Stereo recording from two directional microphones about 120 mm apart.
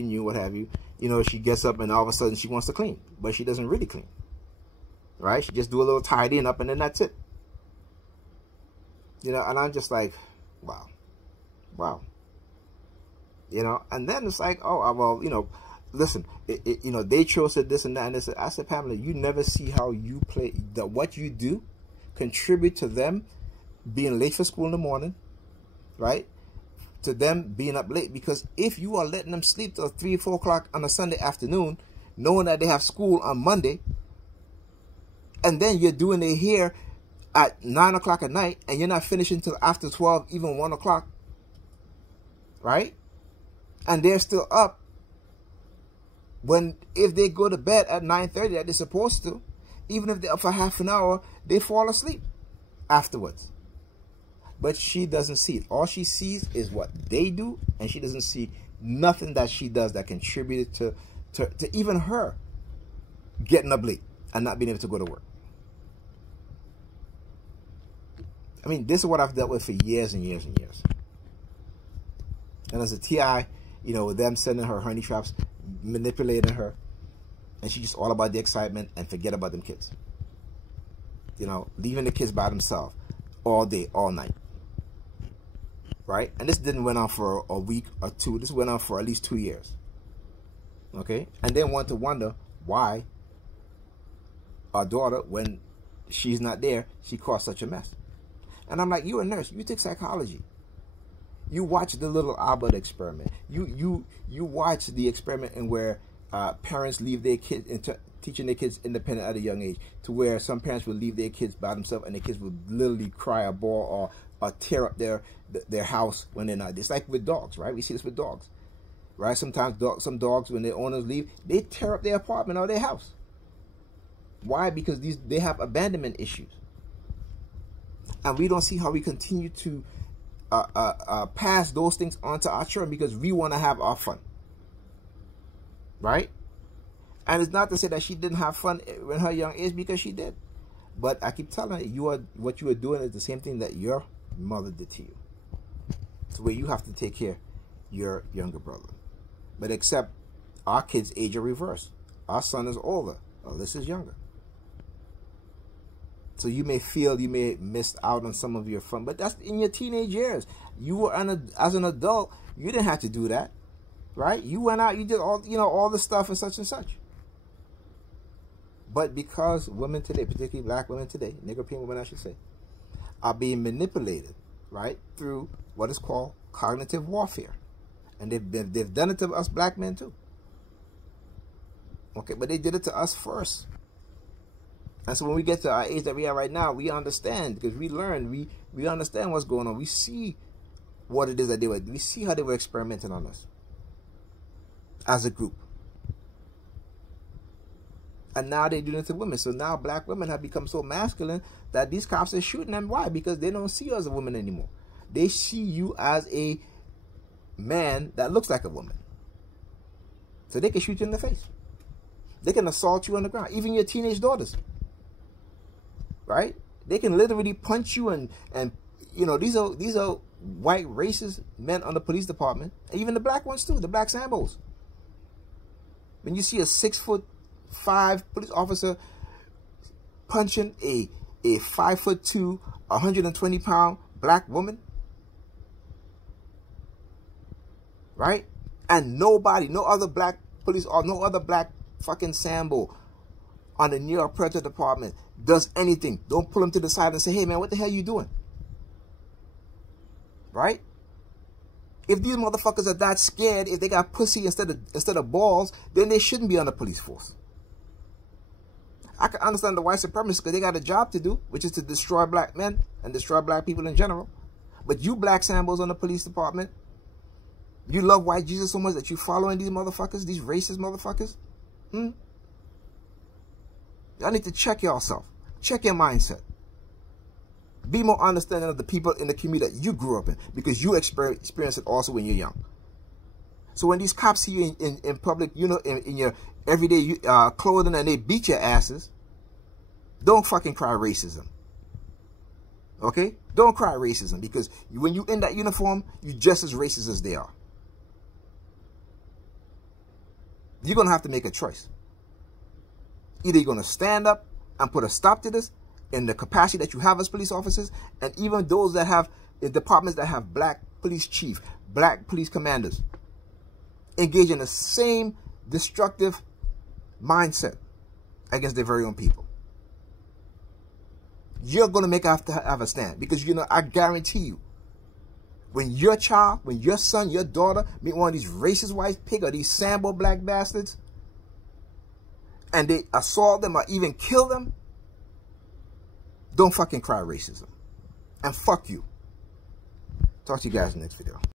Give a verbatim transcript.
you, what have you, you know, she gets up and all of a sudden she wants to clean, but she doesn't really clean, right? She just do a little tidying up and then that's it. You know, and I'm just like, wow, wow. You know, and then it's like, oh, well, you know, listen, it, it, you know, they chose it, this and that and this. I said, Pamela, you never see how you play, that what you do contribute to them being late for school in the morning, right? To them being up late, because if you are letting them sleep till three or four o'clock on a Sunday afternoon, knowing that they have school on Monday, and then you're doing their hair at nine o'clock at night, and you're not finishing till after twelve, even one o'clock, right? And they're still up when, if they go to bed at nine thirty that they're supposed to, even if they're up for half an hour, they fall asleep afterwards. But she doesn't see it. All she sees is what they do, and she doesn't see nothing that she does that contributed to, to, to even her getting up late and not being able to go to work. I mean, this is what I've dealt with for years and years and years. And as a T I, you know, with them sending her honey traps, manipulating her, and she's just all about the excitement and forget about them kids. You know, leaving the kids by themselves all day, all night. Right? And this didn't went on for a week or two. This went on for at least two years. Okay? And then want to wonder why our daughter, when she's not there, she caused such a mess. And I'm like, you're a nurse. You take psychology. You watch the little Albert experiment. You you you watch the experiment in where uh, parents leave their kids, into teaching their kids independent at a young age, to where some parents will leave their kids by themselves and their kids will literally cry or bawl or, or tear up their their house when they're not. It's like with dogs, right? We see this with dogs, right? Sometimes dog, some dogs, when their owners leave, they tear up their apartment or their house. Why? Because these they have abandonment issues. And we don't see how we continue to uh, uh, uh, pass those things on to our children because we want to have our fun. Right? And it's not to say that she didn't have fun in her young age, because she did. But I keep telling you, you are, what you are doing is the same thing that your mother did to you. It's where you have to take care of your younger brother. But except our kids' age are reversed. Our son is older. Alyssa is younger. So you may feel you may have missed out on some of your fun, but that's in your teenage years. You were an, as an adult, you didn't have to do that, right? You went out, you did all, you know, all the stuff and such and such. But because women today, particularly black women today, Negropean women I should say, are being manipulated, right, through what is called cognitive warfare. And they've been, they've done it to us black men too. Okay, but they did it to us first. And so when we get to our age that we are right now, we understand, because we learn, we, we understand what's going on. We see what it is that they were, we see how they were experimenting on us as a group. And now they're doing it to women. So now black women have become so masculine that these cops are shooting them. Why? Because they don't see you as a woman anymore. They see you as a man that looks like a woman. So they can shoot you in the face. They can assault you on the ground. Even your teenage daughters. Right? They can literally punch you and, and you know, these are, these are white racist men on the police department. And even the black ones too. The black Sambos. When you see a six foot five police officer punching a a five foot two, one hundred twenty pound black woman, right? And nobody, no other black police or no other black fucking Sambo on the New York Police Department does anything. Don't pull him to the side and say, hey man, what the hell are you doing? Right? If these motherfuckers are that scared, if they got pussy instead of instead of balls, then they shouldn't be on the police force. I can understand the white supremacists because they got a job to do, which is to destroy black men and destroy black people in general. But you black Sambos on the police department, you love white Jesus so much that you following these motherfuckers, these racist motherfuckers. Hmm? Y'all need to check yourself. Check your mindset. Be more understanding of the people in the community that you grew up in, because you experience it also when you're young. So when these cops see you in, in, in public, you know, in, in your everyday uh, clothing and they beat your asses, don't fucking cry racism. Okay? Don't cry racism, because when you in that uniform, you're just as racist as they are. You're going to have to make a choice. Either you're going to stand up and put a stop to this in the capacity that you have as police officers, and even those that have in departments that have black police chief, black police commanders, engage in the same destructive mindset against their very own people. You're going to make have to have a stand, because, you know, I guarantee you, when your child, when your son, your daughter meet one of these racist white pig or these Sambo black bastards, and they assault them or even kill them, don't fucking cry racism. And fuck you. Talk to you guys in the next video.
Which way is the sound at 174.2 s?
40° right (ahead or behind).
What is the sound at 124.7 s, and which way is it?
Speech, 15° left (ahead or behind).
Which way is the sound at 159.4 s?
15° left (ahead or behind).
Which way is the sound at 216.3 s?
15° left (ahead or behind).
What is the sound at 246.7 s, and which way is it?
Speech, 25° left (ahead or behind).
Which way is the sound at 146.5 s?
15° left (ahead or behind).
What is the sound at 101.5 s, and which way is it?
Speech, 20° left (ahead or behind).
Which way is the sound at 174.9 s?
45° right (ahead or behind).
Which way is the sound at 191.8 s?
45° right (ahead or behind).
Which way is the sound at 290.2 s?
25° left (ahead or behind).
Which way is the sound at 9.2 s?
25° left (ahead or behind).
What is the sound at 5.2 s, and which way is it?
A man's voice, 20° left (ahead or behind).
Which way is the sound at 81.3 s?
15° left (ahead or behind).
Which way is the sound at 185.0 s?
20° left (ahead or behind).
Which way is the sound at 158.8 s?
15° left (ahead or behind).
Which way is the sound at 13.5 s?
25° left (ahead or behind).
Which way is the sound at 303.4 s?
25° left (ahead or behind).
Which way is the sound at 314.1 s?
20° left (ahead or behind).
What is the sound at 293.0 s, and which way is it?
Speech, 20° left (ahead or behind).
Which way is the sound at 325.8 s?
25° left (ahead or behind).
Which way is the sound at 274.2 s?
20° left (ahead or behind).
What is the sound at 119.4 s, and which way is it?
Speech, 15° left (ahead or behind).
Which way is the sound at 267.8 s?
25° left (ahead or behind).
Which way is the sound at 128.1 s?
20° left (ahead or behind).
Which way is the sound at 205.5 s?
20° left (ahead or behind).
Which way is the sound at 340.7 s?
15° left (ahead or behind).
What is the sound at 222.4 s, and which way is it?
Speech, 20° left (ahead or behind).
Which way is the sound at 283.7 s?
25° left (ahead or behind).